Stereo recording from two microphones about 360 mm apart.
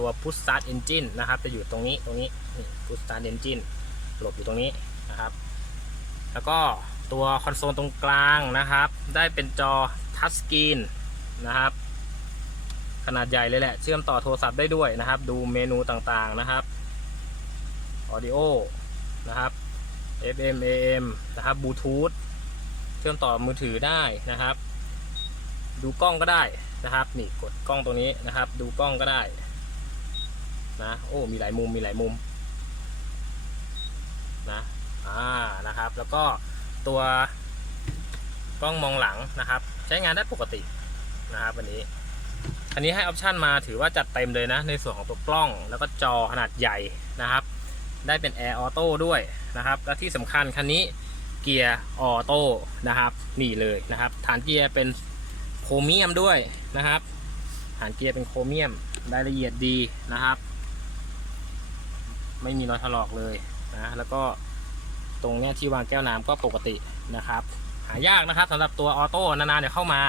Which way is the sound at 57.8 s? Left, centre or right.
Right.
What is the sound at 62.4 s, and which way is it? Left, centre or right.
Speech, centre.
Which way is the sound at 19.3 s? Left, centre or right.
Centre.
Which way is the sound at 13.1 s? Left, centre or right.
Centre.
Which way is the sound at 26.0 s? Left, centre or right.
Centre.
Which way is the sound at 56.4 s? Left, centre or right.
Centre.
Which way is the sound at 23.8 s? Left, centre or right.
Centre.